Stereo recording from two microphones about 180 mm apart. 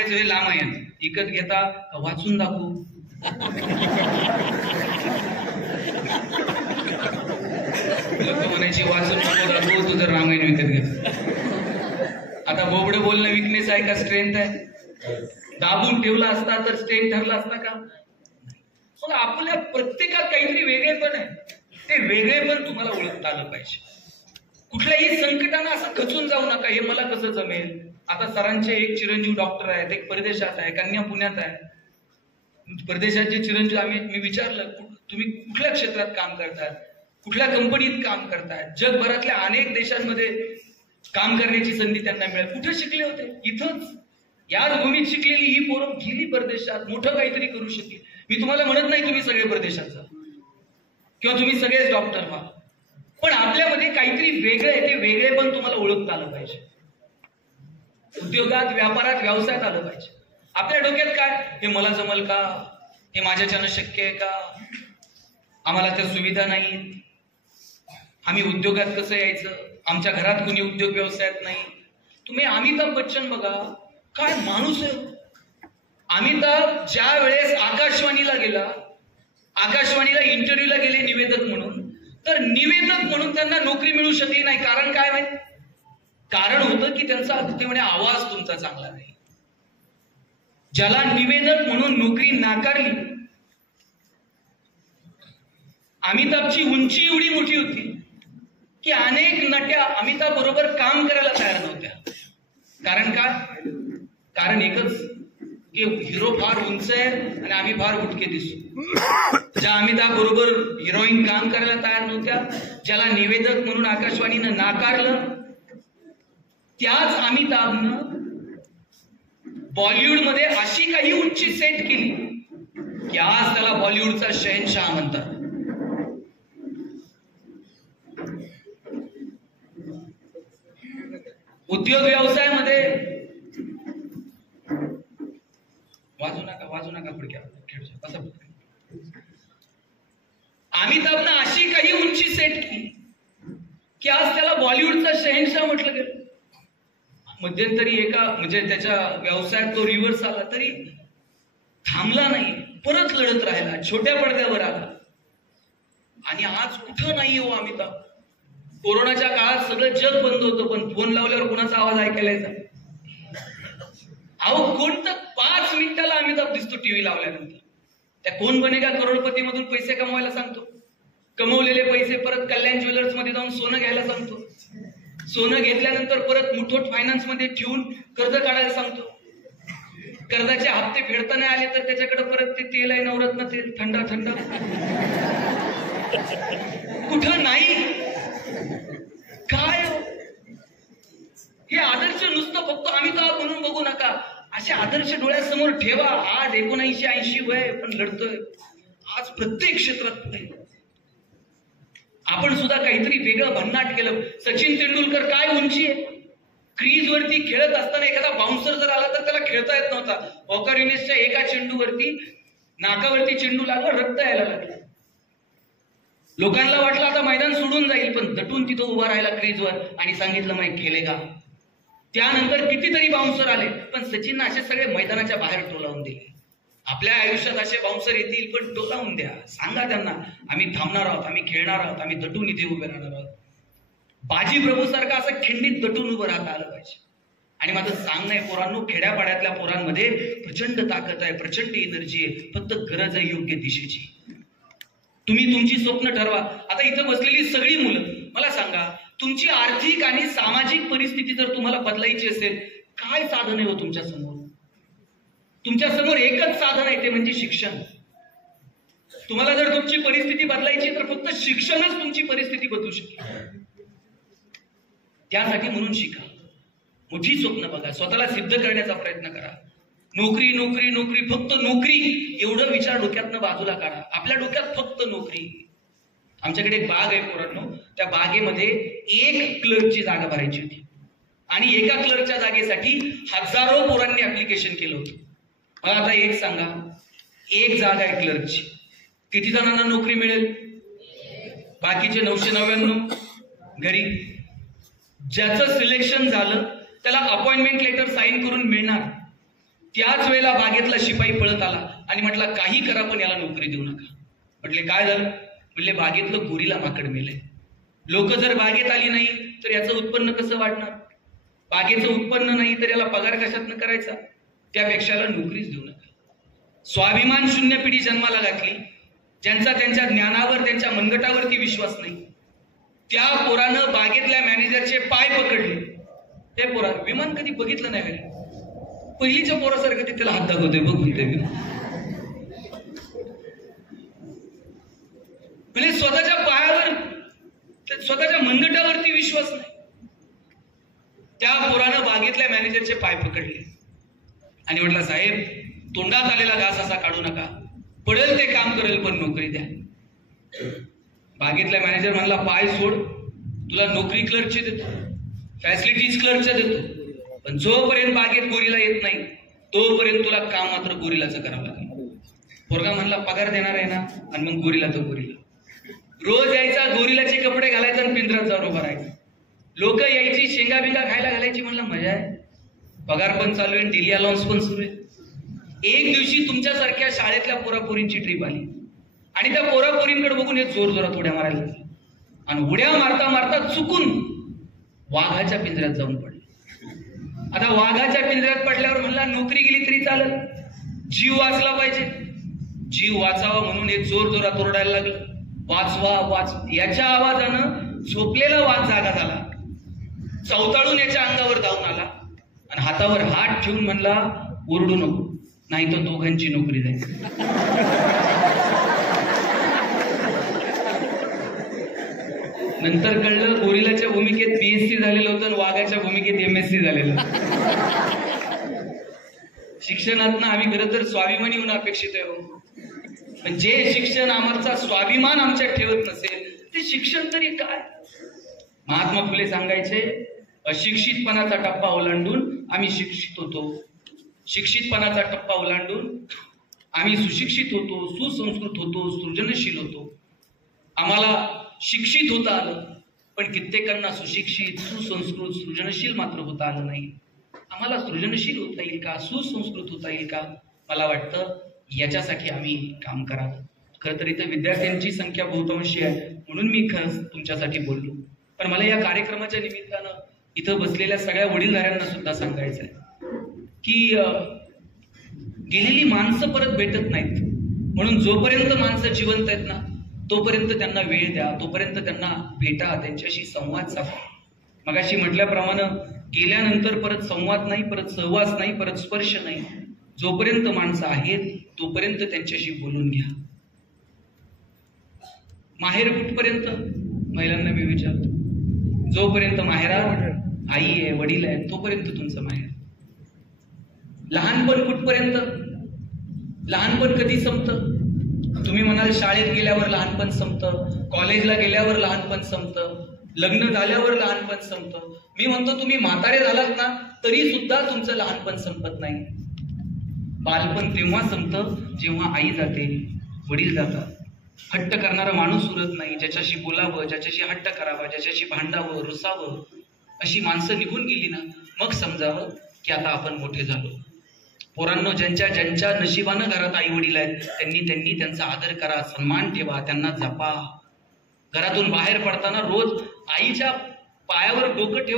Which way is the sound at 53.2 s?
75° left (ahead or behind).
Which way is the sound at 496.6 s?
65° left (ahead or behind).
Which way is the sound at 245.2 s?
80° left.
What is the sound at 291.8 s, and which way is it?
A man's voice, 75° left (ahead or behind).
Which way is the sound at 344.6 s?
75° left (ahead or behind).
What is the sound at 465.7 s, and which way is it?
A man's voice, 75° left (ahead or behind).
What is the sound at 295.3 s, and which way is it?
A man's voice, 75° left (ahead or behind).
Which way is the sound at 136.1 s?
75° left (ahead or behind).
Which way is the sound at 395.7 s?
75° left (ahead or behind).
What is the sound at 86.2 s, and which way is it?
A man's voice, 75° left (ahead or behind).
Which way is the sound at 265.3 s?
75° left (ahead or behind).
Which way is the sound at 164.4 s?
75° left (ahead or behind).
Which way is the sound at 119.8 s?
85° left.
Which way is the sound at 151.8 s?
75° left (ahead or behind).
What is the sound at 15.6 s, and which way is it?
A man's voice, 75° left (ahead or behind).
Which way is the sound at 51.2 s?
75° left (ahead or behind).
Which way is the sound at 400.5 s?
75° left (ahead or behind).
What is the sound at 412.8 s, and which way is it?
A man's voice, 75° left (ahead or behind).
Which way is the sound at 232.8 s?
70° left (ahead or behind).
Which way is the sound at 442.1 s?
75° left (ahead or behind).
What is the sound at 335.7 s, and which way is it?
A man's voice, 75° left (ahead or behind).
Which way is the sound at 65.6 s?
75° left (ahead or behind).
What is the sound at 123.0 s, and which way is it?
A man's voice, 75° left (ahead or behind).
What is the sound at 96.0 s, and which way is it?
A man's voice, 75° left (ahead or behind).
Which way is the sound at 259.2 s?
75° left (ahead or behind).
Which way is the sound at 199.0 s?
75° left (ahead or behind).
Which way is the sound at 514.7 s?
70° left (ahead or behind).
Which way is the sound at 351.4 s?
75° left (ahead or behind).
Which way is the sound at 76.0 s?
75° left (ahead or behind).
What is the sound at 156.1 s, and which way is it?
A man's voice, 75° left (ahead or behind).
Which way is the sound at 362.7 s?
75° left (ahead or behind).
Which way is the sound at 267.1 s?
75° left (ahead or behind).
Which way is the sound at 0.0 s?
75° left (ahead or behind).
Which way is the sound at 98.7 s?
75° left (ahead or behind).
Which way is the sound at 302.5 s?
75° left (ahead or behind).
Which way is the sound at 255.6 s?
80° left.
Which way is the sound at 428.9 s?
75° left (ahead or behind).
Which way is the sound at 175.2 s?
75° left (ahead or behind).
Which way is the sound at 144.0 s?
75° left (ahead or behind).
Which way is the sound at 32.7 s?
75° left (ahead or behind).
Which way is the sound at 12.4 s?
75° left (ahead or behind).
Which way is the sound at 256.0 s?
75° left (ahead or behind).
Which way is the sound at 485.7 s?
75° left (ahead or behind).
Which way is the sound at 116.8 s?
75° left (ahead or behind).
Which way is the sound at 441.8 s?
75° left (ahead or behind).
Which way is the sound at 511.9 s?
70° left (ahead or behind).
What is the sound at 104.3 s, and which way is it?
A man's voice, 75° left (ahead or behind).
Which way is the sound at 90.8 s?
75° left (ahead or behind).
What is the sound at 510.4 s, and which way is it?
A man's voice, 70° left (ahead or behind).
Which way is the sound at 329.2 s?
75° left (ahead or behind).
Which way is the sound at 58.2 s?
80° left.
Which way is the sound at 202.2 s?
75° left (ahead or behind).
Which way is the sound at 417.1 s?
50° left (ahead or behind).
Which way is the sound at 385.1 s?
75° left (ahead or behind).